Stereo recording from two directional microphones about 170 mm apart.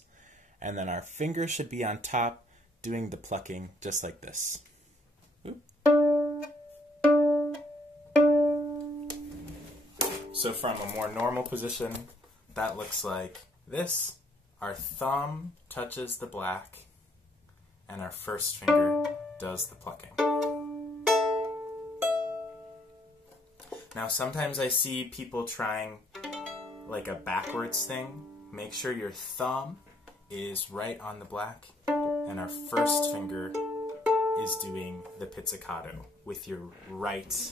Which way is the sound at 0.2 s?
45° right (ahead or behind).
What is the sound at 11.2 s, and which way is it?
Speech, 10° right (ahead or behind).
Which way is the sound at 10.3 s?
30° right (ahead or behind).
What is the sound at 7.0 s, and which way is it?
Pizzicato, 10° left (ahead or behind).